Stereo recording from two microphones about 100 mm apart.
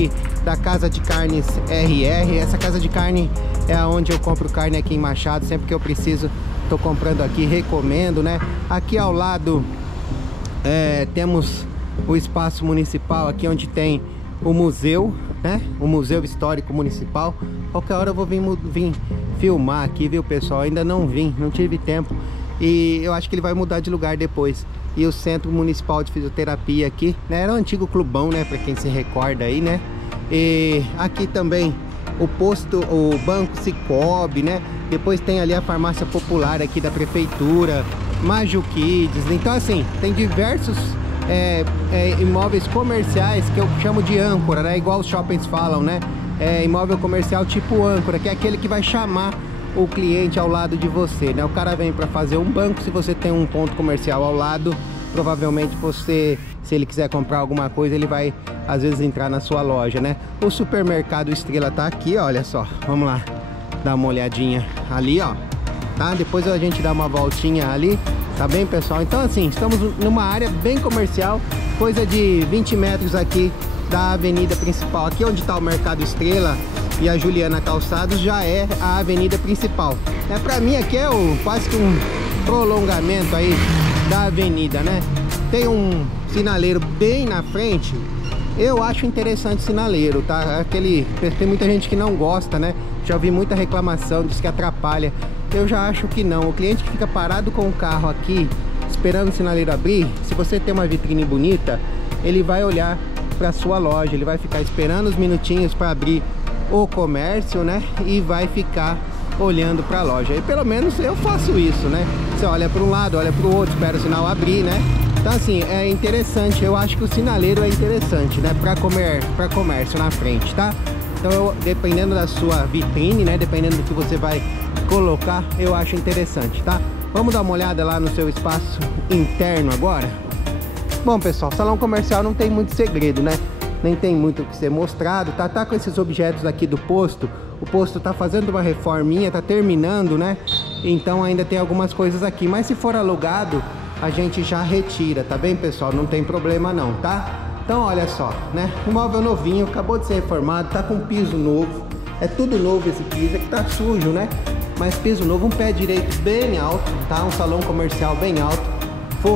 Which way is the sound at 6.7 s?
40° right (ahead or behind).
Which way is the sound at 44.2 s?
35° right (ahead or behind).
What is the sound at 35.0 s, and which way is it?
Speech, 5° left (ahead or behind).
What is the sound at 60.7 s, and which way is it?
Speech, 40° right (ahead or behind).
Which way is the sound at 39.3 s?
35° right (ahead or behind).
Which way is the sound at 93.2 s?
35° right (ahead or behind).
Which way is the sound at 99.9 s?
60° left (ahead or behind).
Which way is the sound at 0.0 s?
35° right (ahead or behind).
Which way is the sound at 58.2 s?
30° right (ahead or behind).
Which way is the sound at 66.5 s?
35° right (ahead or behind).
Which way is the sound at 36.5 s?
30° right (ahead or behind).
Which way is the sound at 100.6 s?
30° right (ahead or behind).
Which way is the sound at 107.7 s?
35° right (ahead or behind).